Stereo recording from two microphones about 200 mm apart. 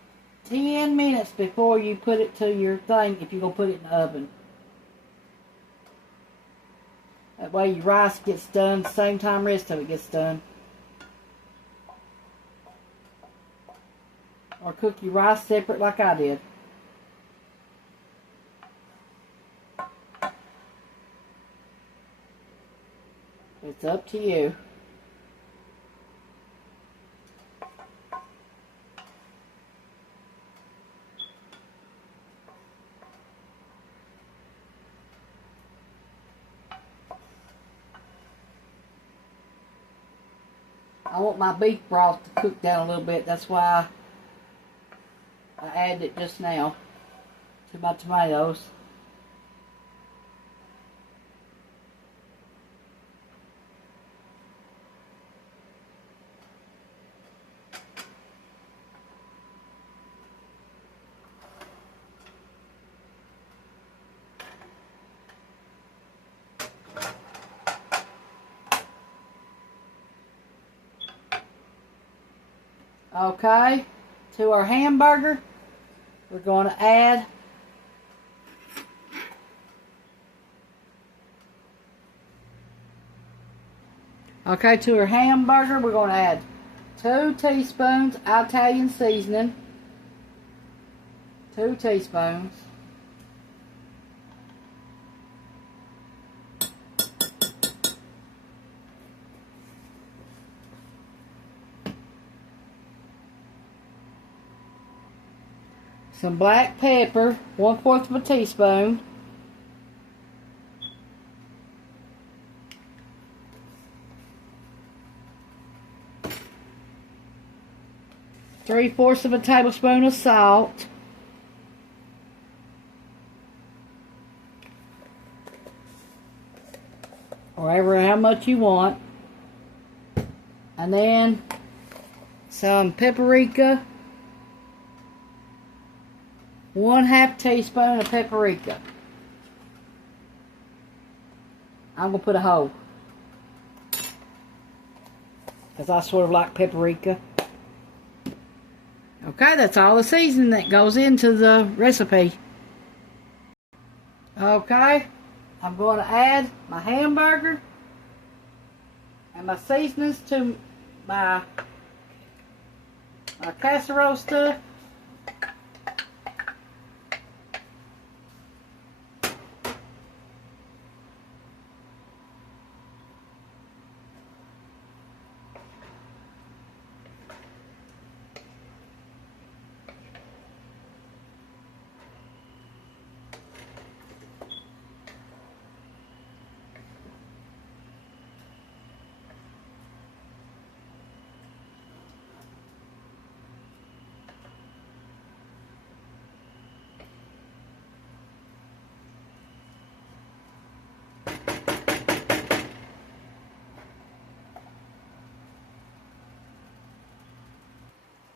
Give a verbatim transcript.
ten minutes before you put it to your thing if you're going to put it in the oven. That way your rice gets done same time the rest of it gets done. Or cook your rice separate like I did. It's up to you. I want my beef broth to cook down a little bit. That's why I added it just now to my tomatoes. Okay, to our hamburger, we're going to add Okay, to our hamburger, we're going to add two teaspoons Italian seasoning. Two teaspoons. Some black pepper, one fourth of a teaspoon. Three fourths of a tablespoon of salt. Or ever how much you want. And then some paprika. One half teaspoon of paprika. I'm going to put a whole. Because I sort of like paprika. Okay, that's all the seasoning that goes into the recipe. Okay, I'm going to add my hamburger and my seasonings to my, my casserole stuff.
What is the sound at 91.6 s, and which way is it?
Speech, 20° left (ahead or behind).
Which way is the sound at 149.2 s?
55° left (ahead or behind).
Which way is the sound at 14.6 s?
35° left (ahead or behind).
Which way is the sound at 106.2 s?
35° left (ahead or behind).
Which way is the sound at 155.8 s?
15° left (ahead or behind).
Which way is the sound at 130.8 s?
25° left (ahead or behind).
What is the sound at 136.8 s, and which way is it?
Speech, 45° left (ahead or behind).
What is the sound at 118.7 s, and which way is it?
Speech, 40° left (ahead or behind).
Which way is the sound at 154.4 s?
60° left (ahead or behind).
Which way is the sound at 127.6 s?
30° left (ahead or behind).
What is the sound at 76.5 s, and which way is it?
A woman's voice, 35° left (ahead or behind).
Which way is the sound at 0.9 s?
30° left (ahead or behind).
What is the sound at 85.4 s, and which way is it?
A man's voice, 20° left (ahead or behind).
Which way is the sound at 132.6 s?
40° left (ahead or behind).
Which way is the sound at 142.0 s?
20° left (ahead or behind).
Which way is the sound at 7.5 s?
30° left (ahead or behind).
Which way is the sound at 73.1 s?
25° left (ahead or behind).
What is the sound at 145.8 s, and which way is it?
Speech, 30° left (ahead or behind).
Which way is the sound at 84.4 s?
60° left (ahead or behind).